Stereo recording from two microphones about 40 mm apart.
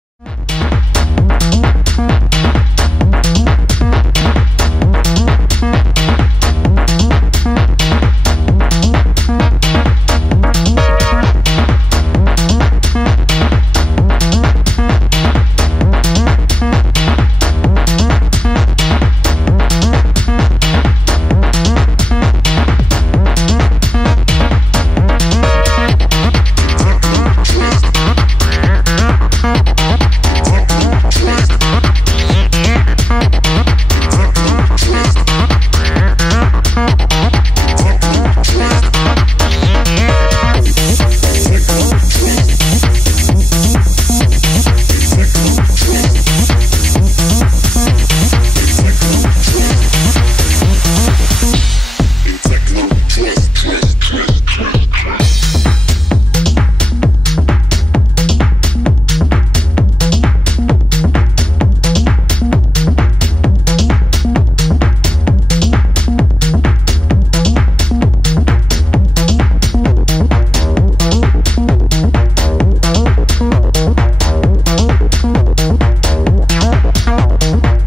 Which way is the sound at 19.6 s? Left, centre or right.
Centre.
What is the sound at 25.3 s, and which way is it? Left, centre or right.
Music, centre.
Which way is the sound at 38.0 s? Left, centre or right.
Left.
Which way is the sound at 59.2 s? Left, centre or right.
Left.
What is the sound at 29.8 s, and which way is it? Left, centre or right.
Music, left.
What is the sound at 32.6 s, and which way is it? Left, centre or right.
Music, centre.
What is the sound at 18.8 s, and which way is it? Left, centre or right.
Music, centre.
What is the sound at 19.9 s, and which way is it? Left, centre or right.
Music, centre.